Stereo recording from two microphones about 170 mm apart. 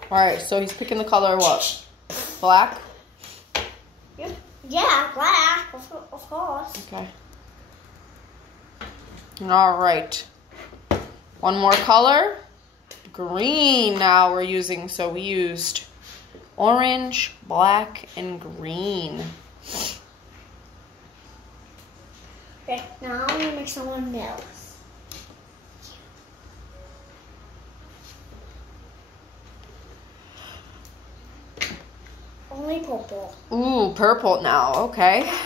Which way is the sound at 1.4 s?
10° right (ahead or behind).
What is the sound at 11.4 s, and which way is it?
A woman's voice, 30° right (ahead or behind).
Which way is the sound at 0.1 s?
30° right (ahead or behind).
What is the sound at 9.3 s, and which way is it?
A woman's voice, 25° right (ahead or behind).